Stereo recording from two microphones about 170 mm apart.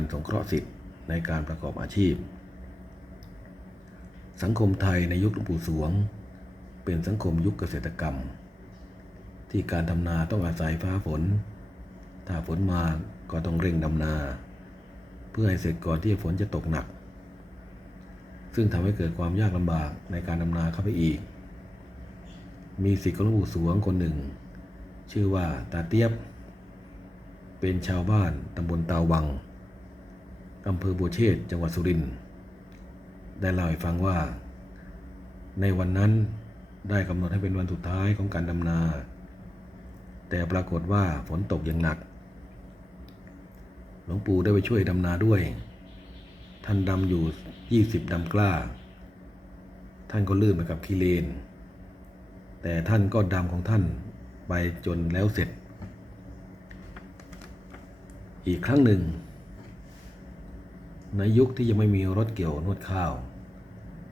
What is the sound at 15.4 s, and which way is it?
Speech, 20° right (ahead or behind).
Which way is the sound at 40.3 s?
15° right (ahead or behind).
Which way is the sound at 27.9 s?
20° right (ahead or behind).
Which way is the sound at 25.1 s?
15° right (ahead or behind).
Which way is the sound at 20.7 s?
40° left (ahead or behind).